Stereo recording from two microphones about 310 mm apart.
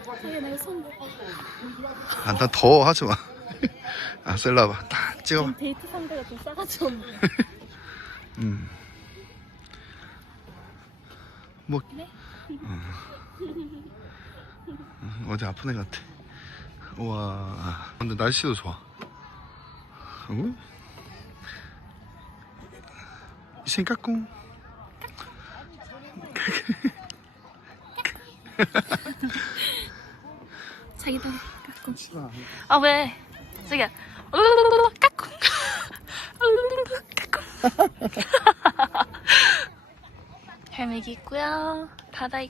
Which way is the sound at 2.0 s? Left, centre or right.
Right.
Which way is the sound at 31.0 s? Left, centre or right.
Right.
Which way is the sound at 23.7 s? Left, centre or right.
Centre.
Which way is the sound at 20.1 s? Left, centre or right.
Centre.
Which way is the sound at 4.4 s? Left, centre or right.
Centre.